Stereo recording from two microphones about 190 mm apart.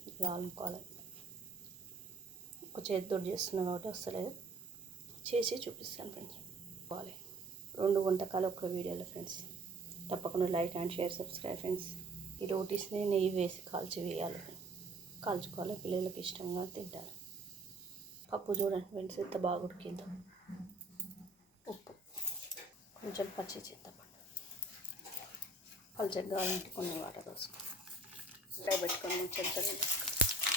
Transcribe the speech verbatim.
ఇలా అలుముకోవాలి. ఒక చేతితో చేస్తున్నాం కాబట్టి వస్తలేదు, చేసి చూపిస్తాను ఫ్రెండ్స్. పోవాలి రెండు వంటకాలు ఒక వీడియోలో ఫ్రెండ్స్. తప్పకుండా like and share subscribe friends. ఈ రోటీస్ని నెయ్యి వేసి కాల్చి వేయాలి, కాల్చుకోవాలి, పిల్లలకి ఇష్టంగా తింటారు. పప్పు చూడండి ఫ్రెండ్స్ ఎంత బాగా ఉడికిందో. ఉప్పు కొంచెం పచ్చి చింతపండు, పల్చగా కావాలంటే కొన్ని వాటర్ వేసుకో, ఇలా పెట్టుకొని చెంచలు వేసుకో.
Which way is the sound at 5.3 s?
30° right (ahead or behind).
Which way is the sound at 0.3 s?
25° right (ahead or behind).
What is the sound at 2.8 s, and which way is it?
Speech, 30° right (ahead or behind).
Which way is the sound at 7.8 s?
25° right (ahead or behind).